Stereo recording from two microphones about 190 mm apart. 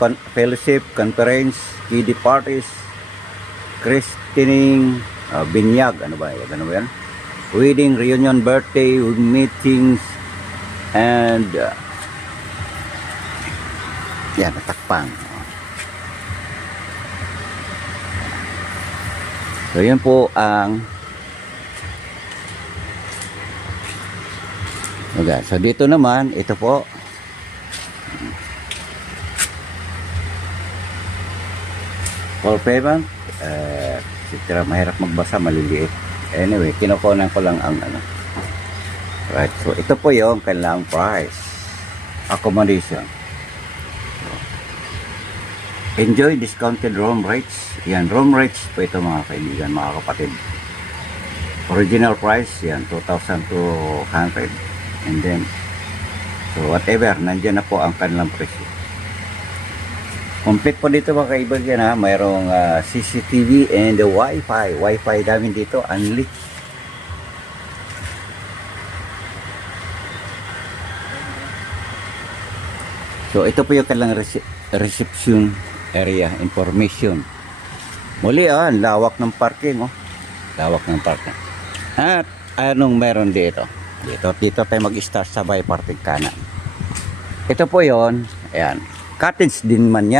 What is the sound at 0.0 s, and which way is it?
Speech, 10° right (ahead or behind).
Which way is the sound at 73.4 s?
20° right (ahead or behind).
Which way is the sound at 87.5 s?
10° right (ahead or behind).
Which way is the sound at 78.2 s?
25° right (ahead or behind).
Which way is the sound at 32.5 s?
10° right (ahead or behind).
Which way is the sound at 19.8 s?
10° right (ahead or behind).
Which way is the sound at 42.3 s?
10° right (ahead or behind).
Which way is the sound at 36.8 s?
25° right (ahead or behind).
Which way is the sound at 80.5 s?
35° right (ahead or behind).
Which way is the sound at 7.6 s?
10° right (ahead or behind).